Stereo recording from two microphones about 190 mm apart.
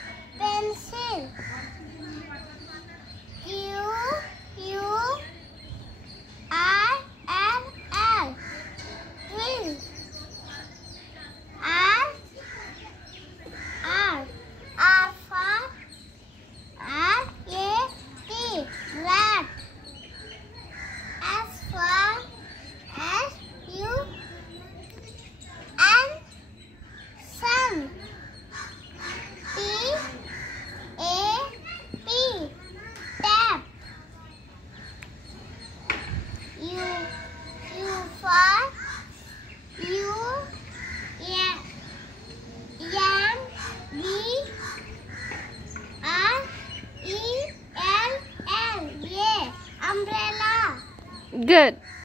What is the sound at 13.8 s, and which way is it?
Babbling, centre (ahead or behind).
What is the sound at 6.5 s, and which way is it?
Babbling, centre (ahead or behind).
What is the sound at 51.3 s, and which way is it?
Crow, 5° right (ahead or behind).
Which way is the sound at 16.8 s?
Centre (ahead or behind).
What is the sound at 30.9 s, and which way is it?
Babbling, centre (ahead or behind).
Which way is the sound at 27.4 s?
Centre (ahead or behind).